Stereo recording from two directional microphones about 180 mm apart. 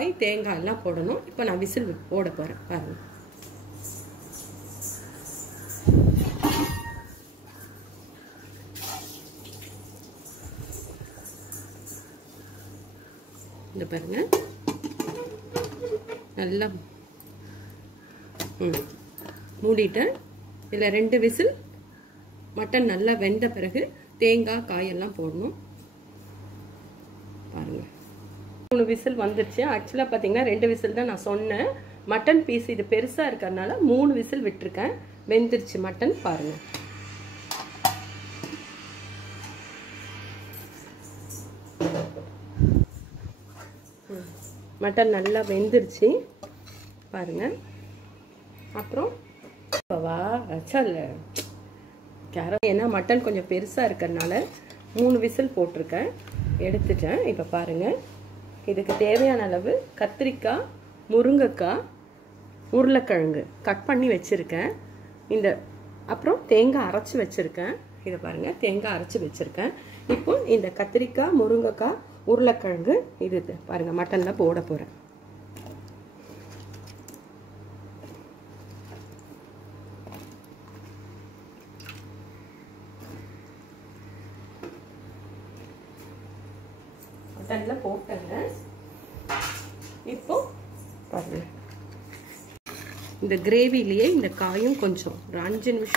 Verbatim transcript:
தேங்காய் எல்லாம் போடணும். இப்போ நான் விசில் போட போறேன் பாருங்க. இந்த பாருங்க நல்லா ம் மூடிட்டேன். இதில் ரெண்டு விசில் மட்டன் நல்லா வெந்த பிறகு தேங்காய் காயெல்லாம் போடணும் பாருங்க. மூணு விசில் வந்துருச்சு. ஆக்சுவலாக பார்த்தீங்கன்னா ரெண்டு விசில் தான் நான் சொன்னேன். மட்டன் பீஸ் இது பெருசாக இருக்கிறதுனால மூணு விசில் விட்டுருக்கேன். வெந்துருச்சு மட்டன் பாருங்க. மட்டன் நல்லா வெந்துருச்சு பாருங்க. அப்புறம் வா வச்சல கேரட் ஏன்னா மட்டன் கொஞ்சம் பெருசாக இருக்கிறதுனால மூணு விசில் போட்டிருக்கேன், எடுத்துட்டேன். இப்போ பாருங்கள், இதுக்கு தேவையான அளவு கத்திரிக்காய், முருங்கைக்காய், உருளைக்கிழங்கு கட் பண்ணி வச்சுருக்கேன். இந்த அப்புறம் தேங்காய் அரைச்சி வச்சுருக்கேன். இதை பாருங்கள், தேங்காய் அரைச்சி வச்சுருக்கேன். இப்போ இந்த கத்திரிக்காய், முருங்கைக்காய், உருளைக்கிழங்கு இது பாருங்கள் மட்டனில் போட போகிறேன். மட்டனில் போட்டேங்க. இப்போ பாருங்கள், இந்த கிரேவிலேயே இந்த காயும் கொஞ்சம் ஒரு அஞ்சு நிமிஷம்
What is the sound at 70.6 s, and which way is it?
Speech, 15° left (ahead or behind).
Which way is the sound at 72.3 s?
20° left (ahead or behind).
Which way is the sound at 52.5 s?
20° right (ahead or behind).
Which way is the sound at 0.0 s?
55° right (ahead or behind).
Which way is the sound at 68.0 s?
15° right (ahead or behind).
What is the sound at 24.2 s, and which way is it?
A woman's voice, 50° right (ahead or behind).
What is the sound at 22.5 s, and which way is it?
A woman's voice, 45° right (ahead or behind).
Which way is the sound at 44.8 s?
15° right (ahead or behind).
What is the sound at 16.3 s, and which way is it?
A man's voice, 55° right (ahead or behind).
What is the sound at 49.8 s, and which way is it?
Speech, 10° right (ahead or behind).